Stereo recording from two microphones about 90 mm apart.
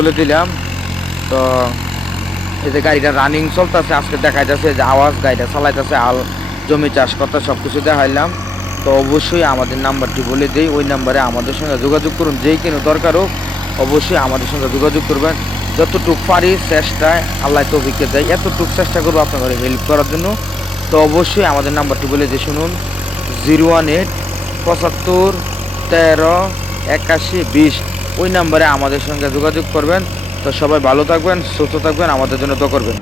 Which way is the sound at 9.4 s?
30° left (ahead or behind).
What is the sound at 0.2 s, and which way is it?
Speech, 15° left (ahead or behind).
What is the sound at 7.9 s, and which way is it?
Speech, 30° left (ahead or behind).